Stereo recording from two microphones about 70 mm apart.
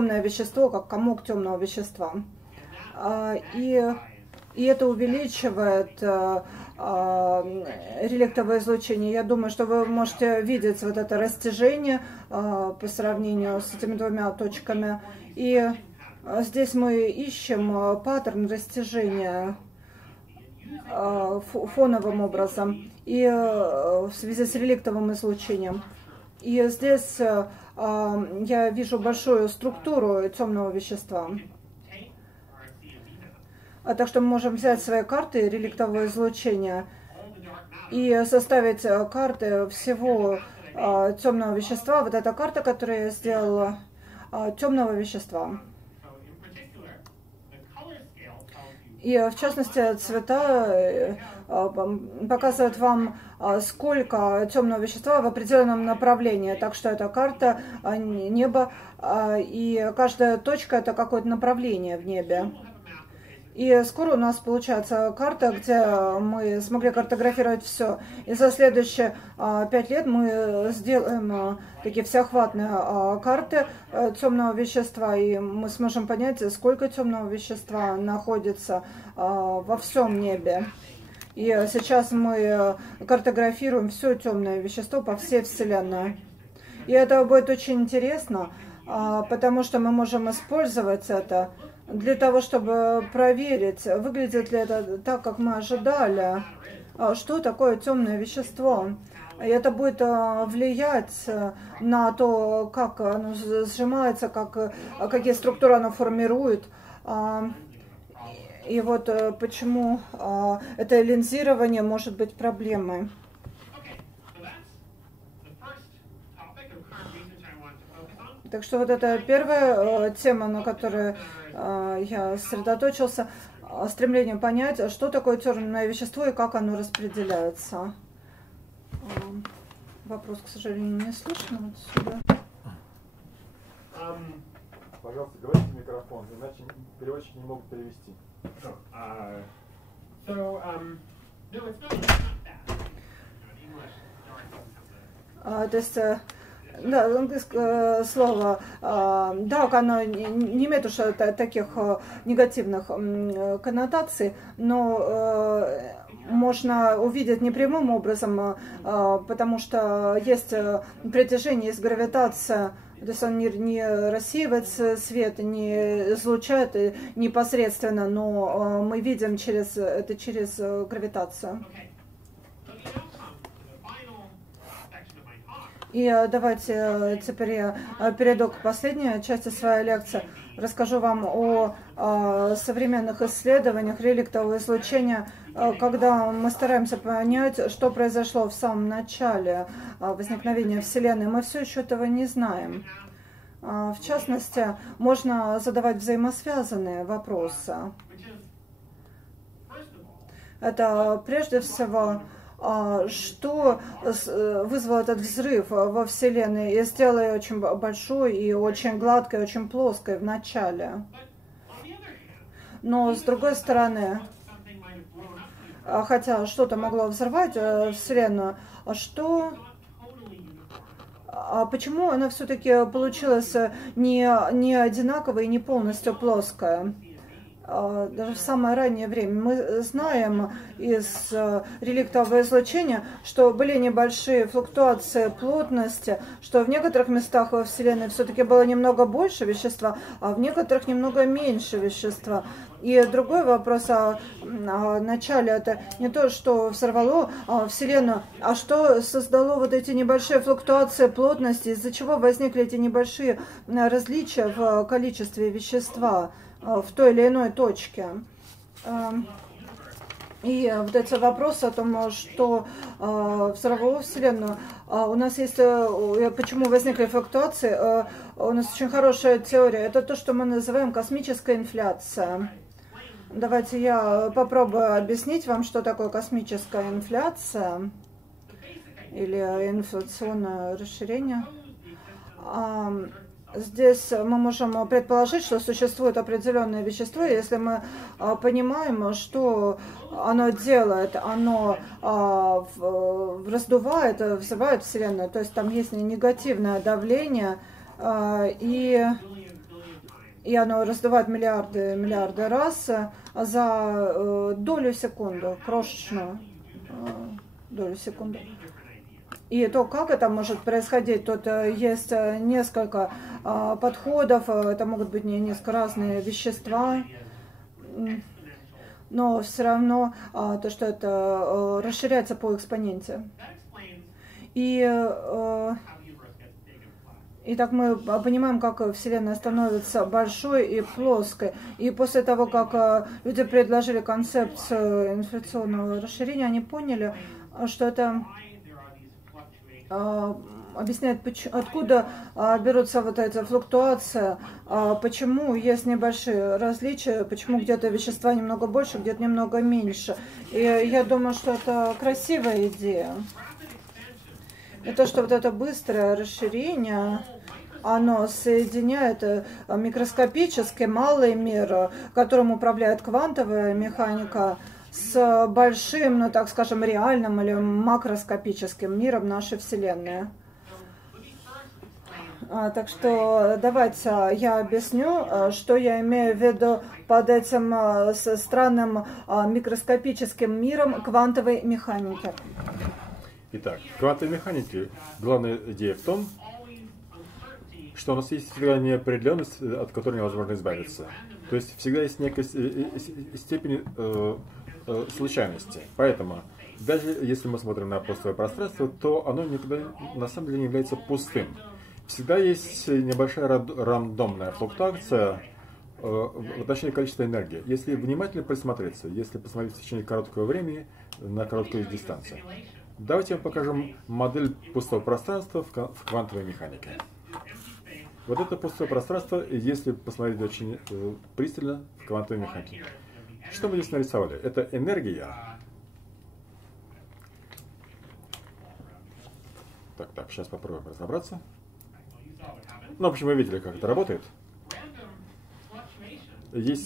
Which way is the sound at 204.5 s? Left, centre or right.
Right.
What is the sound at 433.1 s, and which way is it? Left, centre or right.
Speech, left.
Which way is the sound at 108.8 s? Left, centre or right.
Right.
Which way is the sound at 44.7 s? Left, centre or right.
Right.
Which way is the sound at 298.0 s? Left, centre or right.
Right.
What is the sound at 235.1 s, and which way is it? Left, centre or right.
Speech, right.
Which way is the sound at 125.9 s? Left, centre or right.
Right.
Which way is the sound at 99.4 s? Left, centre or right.
Right.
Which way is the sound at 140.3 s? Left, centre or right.
Left.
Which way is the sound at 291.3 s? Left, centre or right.
Centre.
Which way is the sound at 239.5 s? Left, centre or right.
Right.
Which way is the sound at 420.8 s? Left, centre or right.
Left.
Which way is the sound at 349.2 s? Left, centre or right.
Right.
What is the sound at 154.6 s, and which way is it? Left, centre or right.
Speech, right.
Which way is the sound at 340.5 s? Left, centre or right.
Right.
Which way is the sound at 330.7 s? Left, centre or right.
Right.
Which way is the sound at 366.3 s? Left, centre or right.
Right.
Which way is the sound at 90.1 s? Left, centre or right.
Right.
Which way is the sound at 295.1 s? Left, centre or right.
Right.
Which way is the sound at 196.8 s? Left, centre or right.
Right.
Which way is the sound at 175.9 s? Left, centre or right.
Right.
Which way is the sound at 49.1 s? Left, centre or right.
Right.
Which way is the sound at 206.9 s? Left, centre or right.
Right.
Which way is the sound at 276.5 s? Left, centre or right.
Right.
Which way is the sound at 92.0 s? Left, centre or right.
Right.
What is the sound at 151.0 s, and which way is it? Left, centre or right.
Speech, right.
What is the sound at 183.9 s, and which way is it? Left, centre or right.
A woman's voice, right.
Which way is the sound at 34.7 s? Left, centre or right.
Right.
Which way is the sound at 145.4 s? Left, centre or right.
Right.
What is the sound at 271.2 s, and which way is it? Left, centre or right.
Speech, right.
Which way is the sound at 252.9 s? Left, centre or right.
Right.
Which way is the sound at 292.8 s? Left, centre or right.
Right.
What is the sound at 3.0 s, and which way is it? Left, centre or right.
Speech, right.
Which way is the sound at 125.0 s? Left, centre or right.
Right.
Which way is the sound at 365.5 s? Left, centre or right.
Right.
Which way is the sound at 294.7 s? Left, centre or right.
Right.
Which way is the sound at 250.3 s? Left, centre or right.
Right.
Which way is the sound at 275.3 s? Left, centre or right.
Right.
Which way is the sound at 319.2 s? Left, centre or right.
Right.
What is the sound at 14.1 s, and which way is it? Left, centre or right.
Speech, right.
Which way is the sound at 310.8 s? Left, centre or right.
Centre.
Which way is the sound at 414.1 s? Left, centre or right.
Left.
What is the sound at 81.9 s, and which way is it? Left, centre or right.
Speech, right.